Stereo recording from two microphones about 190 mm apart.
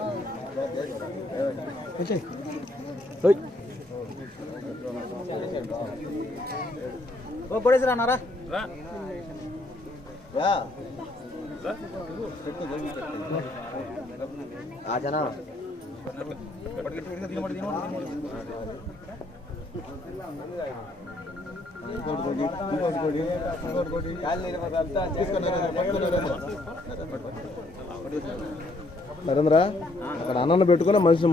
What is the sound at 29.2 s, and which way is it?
A man's voice, 30° left (ahead or behind).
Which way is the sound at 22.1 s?
25° left (ahead or behind).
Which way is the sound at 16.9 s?
10° left (ahead or behind).